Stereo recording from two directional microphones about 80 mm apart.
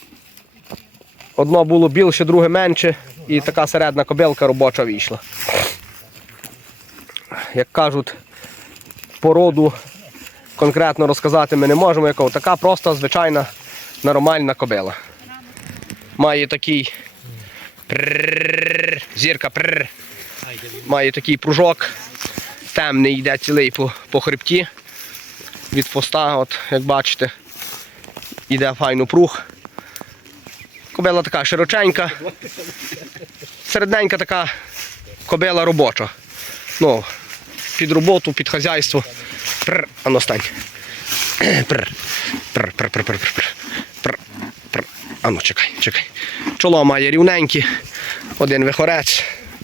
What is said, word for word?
Одно було більше, друге менше. І така середня кобилка робоча вийшла. Як кажуть, породу конкретно розказати ми не можемо, яка така просто звичайна нормальна кобила. Має такий пррррррр, зірка пррррр. Має такий пружок, темний, йде цілий по, по хребті. Від хвоста, от, як бачите, йде файно пруг. Кобила така широченька, середненька така кобила робоча. Ну, під роботу, під хазяйство. Прррр, а ну стань. Прррр, прррр, прррр, прррр, прррр, прррр, прррр. А ну чекай, чекай. Чоло має рівненькі, один вихорець.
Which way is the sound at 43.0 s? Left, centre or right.
Left.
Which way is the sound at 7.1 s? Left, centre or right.
Left.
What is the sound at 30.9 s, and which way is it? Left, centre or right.
Speech, centre.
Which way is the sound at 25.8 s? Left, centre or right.
Centre.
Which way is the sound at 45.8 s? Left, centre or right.
Left.